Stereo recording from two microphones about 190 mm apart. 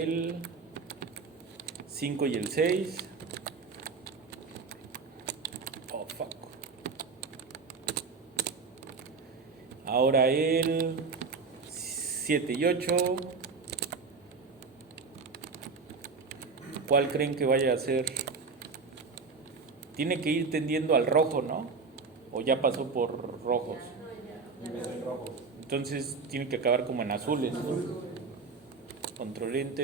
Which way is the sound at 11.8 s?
55° right (ahead or behind).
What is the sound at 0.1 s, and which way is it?
Typing, 50° right (ahead or behind).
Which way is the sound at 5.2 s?
50° right (ahead or behind).